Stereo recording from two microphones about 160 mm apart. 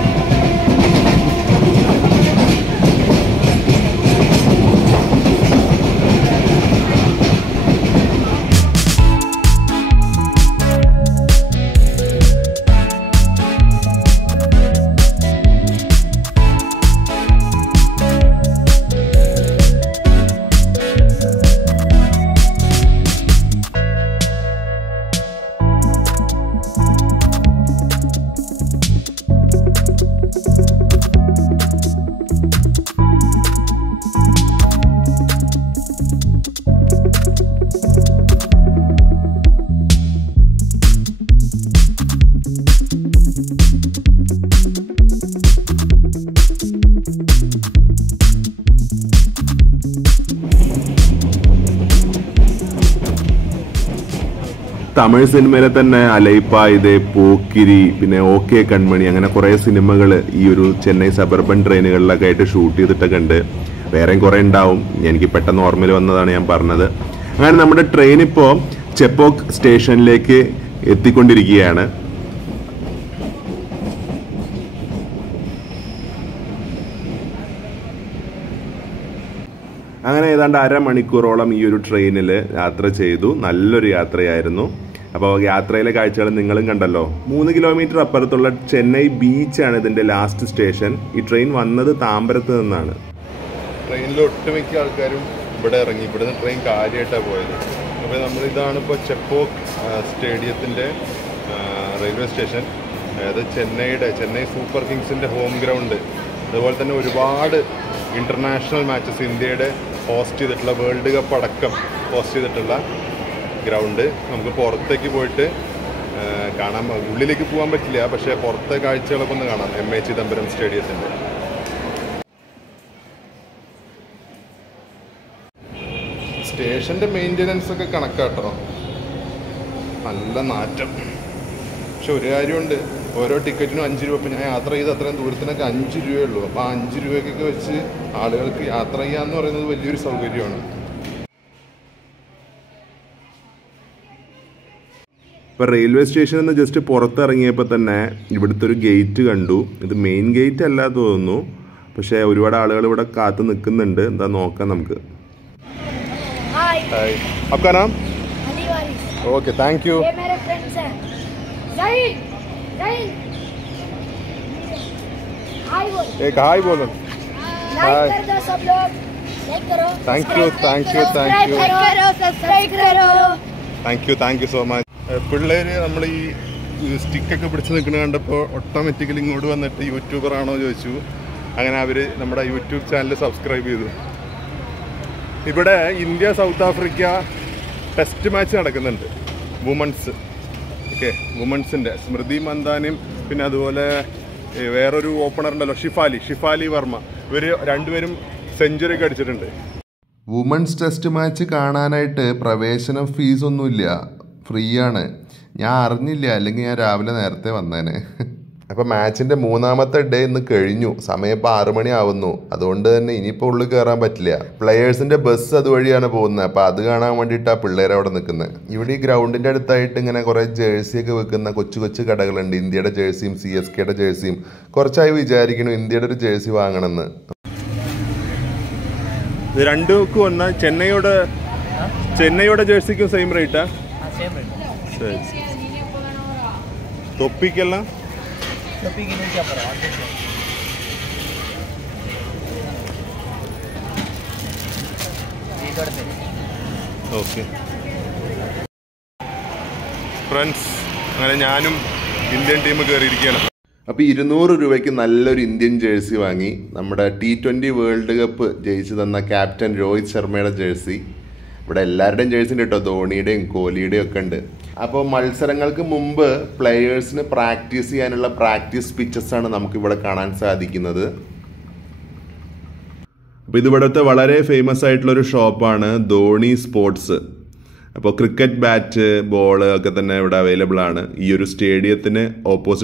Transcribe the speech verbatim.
തമിഴ് സിനിമയിലെ തന്നെ അലൈപ്പായുധേ, പോക്കിരി, പിന്നെ ഓക്കെ കൺമണി, അങ്ങനെ കുറേ സിനിമകൾ ഈ ഒരു ചെന്നൈ സബർബൻ ട്രെയിനുകളിലൊക്കെ ആയിട്ട് ഷൂട്ട് ചെയ്തിട്ടൊക്കെ ഉണ്ട്. വേറെയും കുറേ ഉണ്ടാവും, എനിക്ക് പെട്ടെന്ന് ഓർമ്മയിൽ വന്നതാണ് ഞാൻ പറഞ്ഞത്. അങ്ങനെ നമ്മുടെ ട്രെയിൻ ഇപ്പോൾ ചെപ്പോക്ക് സ്റ്റേഷനിലേക്ക് എത്തിക്കൊണ്ടിരിക്കുകയാണ്. അങ്ങനെ ഏതാണ്ട് അരമണിക്കൂറോളം ഈ ഒരു ട്രെയിനിൽ യാത്ര ചെയ്തു. നല്ലൊരു യാത്രയായിരുന്നു. അപ്പോൾ യാത്രയിലെ കാഴ്ചകൾ നിങ്ങളും കണ്ടല്ലോ. മൂന്ന് കിലോമീറ്റർ അപ്പുറത്തുള്ള ചെന്നൈ ബീച്ചാണ് ഇതിന്റെ ലാസ്റ്റ് സ്റ്റേഷൻ. ഈ ട്രെയിൻ വന്നത് താമ്പരത്ത് നിന്നാണ്. ട്രെയിനിൽ ഒട്ടുമിക്ക ആൾക്കാരും ഇവിടെ ഇറങ്ങി. ഇവിടുന്ന് ട്രെയിൻ കാര്യമായിട്ടാണ് പോയത്. അപ്പോൾ നമ്മൾ ഇതാണ് ഇപ്പോൾ ചെപ്പോക്ക് സ്റ്റേഡിയത്തിന്റെ റെയിൽവേ സ്റ്റേഷൻ. അതായത് ചെന്നൈയുടെ ചെന്നൈ സൂപ്പർ കിങ്സിന്റെ ഹോം ഗ്രൗണ്ട്. അതുപോലെ തന്നെ ഒരുപാട് ഇന്റർനാഷണൽ മാച്ചസ് ഇന്ത്യയുടെ ഹോസ്റ്റ് ചെയ്തിട്ടുള്ള, വേൾഡ് കപ്പ് അടക്കം ഹോസ്റ്റ് ചെയ്തിട്ടുള്ള ഗ്രൗണ്ട്. നമുക്ക് പുറത്തേക്ക് പോയിട്ട് കാണാൻ, ഉള്ളിലേക്ക് പോകാൻ പറ്റില്ല, പക്ഷേ പുറത്തെ കാഴ്ചകളൊക്കെ ഒന്ന് കാണാം എം എ ചിദംബരം സ്റ്റേഡിയത്തിൻ്റെ. സ്റ്റേഷൻ്റെ മെയിൻ്റെനൻസ് ഒക്കെ കണക്കാട്ടോ, നല്ല നാറ്റം. പക്ഷെ ഒരു കാര്യമുണ്ട്, ഓരോ ടിക്കറ്റിനും അഞ്ച് രൂപ. ഇപ്പം ഞാൻ യാത്ര ചെയ്ത് അത്രയും ദൂരത്തിനൊക്കെ അഞ്ച് രൂപയേ ഉള്ളൂ. അപ്പോൾ ആ അഞ്ച് രൂപയ്ക്കൊക്കെ വെച്ച് ആളുകൾക്ക് യാത്ര ചെയ്യാന്ന് പറയുന്നത് വലിയൊരു സൗകര്യമാണ്. ഇപ്പോൾ റെയിൽവേ സ്റ്റേഷനിൽ നിന്ന് ജസ്റ്റ് പുറത്തിറങ്ങിയപ്പോൾ തന്നെ ഇവിടുത്തെ ഒരു ഗേറ്റ് കണ്ടു. ഇത് മെയിൻ ഗേറ്റ് അല്ല തോന്നുന്നു, പക്ഷേ ഒരുപാട് ആളുകൾ ഇവിടെ കാത്തു നിൽക്കുന്നുണ്ട്. എന്താ നോക്കാം നമുക്ക്. आपका नाम? Okay, thank you. ये मेरे फ्रेंड्स हैं. जाहिद, जाहिद. हाय बोल. एक हाय बोलो. लाइक कर दो सब लोग. लाइक करो. Thank you, thank you, thank you. Like करो, सब्सक्राइब करो. Thank you, thank you so much. പിള്ളേര് നമ്മൾ ഈ സ്റ്റിക്കൊക്കെ പിടിച്ച് നിൽക്കുന്നത് കണ്ടപ്പോൾ ഓട്ടോമാറ്റിക്കലി ഇങ്ങോട്ട് വന്നിട്ട് യൂട്യൂബർ ആണോ ചോദിച്ചു. അങ്ങനെ അവർ നമ്മുടെ യൂട്യൂബ് ചാനൽ സബ്സ്ക്രൈബ് ചെയ്തു. ഇവിടെ India south Africa test match നടക്കുന്നുണ്ട്, വുമൺസ്. ഓക്കെ, വുമൺസിൻ്റെ സ്മൃതി മന്ദാനയും പിന്നെ അതുപോലെ വേറൊരു ഓപ്പണർ ഉണ്ടല്ലോ, ഷിഫാലി ഷിഫാലി വർമ്മ. ഇവർ രണ്ടുപേരും സെഞ്ചുറി ഒക്കെ അടിച്ചിട്ടുണ്ട്. വുമൺസ് ടെസ്റ്റ് മാച്ച് കാണാനായിട്ട് പ്രവേശന ഫീസൊന്നുമില്ല, ഫ്രീ ആണ്. ഞാൻ അറിഞ്ഞില്ല, അല്ലെങ്കിൽ ഞാൻ രാവിലെ നേരത്തെ വന്നേനെ. അപ്പോൾ മാച്ചിൻ്റെ മൂന്നാമത്തെ ഡേ ഇന്ന് കഴിഞ്ഞു. സമയം ഇപ്പോൾ ആറു മണി ആവുന്നു. അതുകൊണ്ട് തന്നെ ഇനിയിപ്പോൾ ഉള്ളിൽ കയറാൻ പറ്റില്ല. പ്ലെയേഴ്സിൻ്റെ ബസ് അതുവഴിയാണ് പോകുന്നത്. അപ്പോൾ അത് കാണാൻ വേണ്ടിയിട്ടാണ് പിള്ളേർ അവിടെ നിൽക്കുന്നത്. ഇവിടെ ഈ ഗ്രൗണ്ടിൻ്റെ അടുത്തായിട്ട് ഇങ്ങനെ കുറേ ജേഴ്സിയൊക്കെ വെക്കുന്ന കൊച്ചു കൊച്ചു കടകളുണ്ട്. ഇന്ത്യയുടെ ജേഴ്സിയും സി എസ് കെയുടെ ജേഴ്സിയും. കുറച്ചായി വിചാരിക്കണം ഇന്ത്യയുടെ ഒരു ജേഴ്സി വാങ്ങണമെന്ന്. രണ്ടുക്കും ഒന്ന് ചെന്നൈയുടെ ചെന്നൈയുടെ ജേഴ്സിക്കും സെയിം റേറ്റാ? ശരി. തൊപ്പിക്കെല്ലാം ഓക്കെ ഫ്രണ്ട്സ്, അങ്ങനെ ഞാനും ഇന്ത്യൻ ടീം കയറിയിരിക്കുകയാണ്. അപ്പോൾ ഇരുന്നൂറ് രൂപയ്ക്ക് നല്ലൊരു ഇന്ത്യൻ ജേഴ്സി വാങ്ങി. നമ്മുടെ ടി ട്വൻ്റി വേൾഡ് കപ്പ് ജയിച്ചു തന്ന ക്യാപ്റ്റൻ രോഹിത് ശർമ്മയുടെ ജേഴ്സി. ഇവിടെ എല്ലാവരുടെയും ജേഴ്സി ഉണ്ട് കേട്ടോ, ധോണിയുടെയും കോഹ്ലിയുടെയും ഒക്കെ ഉണ്ട്. അപ്പോൾ മത്സരങ്ങൾക്ക് മുമ്പ് പ്ലെയേഴ്സിന് പ്രാക്ടീസ് ചെയ്യാനുള്ള പ്രാക്ടീസ് പിച്ചസാണ് നമുക്കിവിടെ കാണാൻ സാധിക്കുന്നത്. അപ്പോൾ ഇതിവിടുത്തെ വളരെ ഫേമസ് ആയിട്ടുള്ളൊരു ഷോപ്പാണ് ധോണി സ്പോർട്സ്. അപ്പോൾ ക്രിക്കറ്റ് ബാറ്റ്, ബോള് ഒക്കെ തന്നെ ഇവിടെ അവൈലബിൾ ആണ്. ഈ ഒരു സ്റ്റേഡിയത്തിന് ഓപ്പോസിറ്റ്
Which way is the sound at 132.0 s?
Centre (ahead or behind).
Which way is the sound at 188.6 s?
10° left (ahead or behind).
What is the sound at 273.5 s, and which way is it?
Speech, 5° right (ahead or behind).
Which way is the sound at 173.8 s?
15° left (ahead or behind).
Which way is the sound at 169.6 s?
30° right (ahead or behind).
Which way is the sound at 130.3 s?
Centre (ahead or behind).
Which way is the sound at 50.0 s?
Centre (ahead or behind).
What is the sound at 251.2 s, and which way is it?
Speech, 15° left (ahead or behind).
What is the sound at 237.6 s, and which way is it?
A man's voice, centre (ahead or behind).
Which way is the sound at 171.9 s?
30° left (ahead or behind).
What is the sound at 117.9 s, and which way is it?
Speech, 5° left (ahead or behind).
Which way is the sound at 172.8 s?
30° left (ahead or behind).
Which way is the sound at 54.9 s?
10° right (ahead or behind).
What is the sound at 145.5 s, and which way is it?
A man's voice, 15° right (ahead or behind).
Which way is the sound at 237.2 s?
20° left (ahead or behind).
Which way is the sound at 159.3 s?
15° left (ahead or behind).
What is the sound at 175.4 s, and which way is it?
Speech, centre (ahead or behind).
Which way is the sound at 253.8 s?
5° right (ahead or behind).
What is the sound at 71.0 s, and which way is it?
A man's voice, centre (ahead or behind).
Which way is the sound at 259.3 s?
Centre (ahead or behind).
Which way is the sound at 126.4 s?
Centre (ahead or behind).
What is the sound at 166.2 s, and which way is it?
Speech, 15° left (ahead or behind).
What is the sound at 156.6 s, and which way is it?
Vehicle, 10° left (ahead or behind).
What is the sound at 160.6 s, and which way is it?
Vehicle, 10° left (ahead or behind).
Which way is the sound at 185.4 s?
15° left (ahead or behind).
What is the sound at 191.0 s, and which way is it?
Speech, 10° left (ahead or behind).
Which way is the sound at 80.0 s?
20° right (ahead or behind).